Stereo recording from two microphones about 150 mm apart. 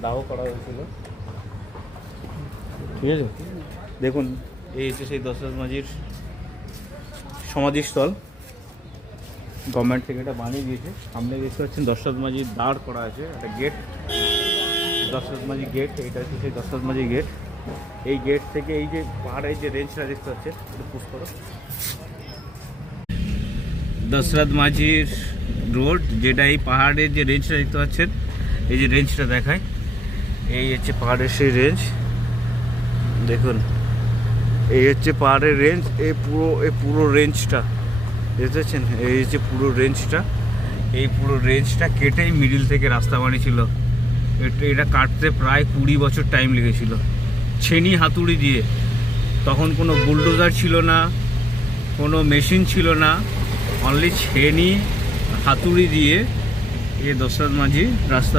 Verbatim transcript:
দাহ করা হয়েছিল। ঠিক আছে, দেখুন এই হচ্ছে সেই দশরথ মাঝির সমাধিস্থল। গভর্নমেন্ট থেকে এটা বানিয়ে দিয়েছে। সামনে দেখতে পাচ্ছেন দশরথ মাঝির দাঁড় করা আছে একটা গেট, দশরথ মাঝি গেট। এইটা হচ্ছে সেই দশরথ মাঝি গেট। এই গেট থেকে এই যে পাহাড়ের যে রেঞ্জটা দেখতে পাচ্ছেন একটু পুশ করো। দশরথ মাঝির রোড, যেটা এই পাহাড়ের যে রেঞ্জটা দেখতে পাচ্ছেন, এই যে রেঞ্জটা দেখায়, এই হচ্ছে পাহাড়ের সেই রেঞ্জ। দেখুন এই হচ্ছে পাহাড়ের রেঞ্জ। এই পুরো এই পুরো রেঞ্জটা দেখতে পাচ্ছেন, এই হচ্ছে পুরো রেঞ্জটা। এই পুরো রেঞ্জটা কেটেই মিডিল থেকে রাস্তা বানিয়েছিল। এটা কাটতে প্রায় কুড়ি বছর টাইম লেগেছিল ছেনি হাতুড়ি দিয়ে। তখন কোনো বুলডোজার ছিল না, কোনো মেশিন ছিল না, অনলি ছেনি হাতুড়ি দিয়ে এই দশরথ মাঝি রাস্তা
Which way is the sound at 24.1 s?
10° left (ahead or behind).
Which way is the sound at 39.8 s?
10° right (ahead or behind).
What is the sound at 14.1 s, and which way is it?
Vehicle, 10° left (ahead or behind).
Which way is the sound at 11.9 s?
50° right (ahead or behind).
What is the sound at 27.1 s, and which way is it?
Speech, 30° left (ahead or behind).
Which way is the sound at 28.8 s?
5° left (ahead or behind).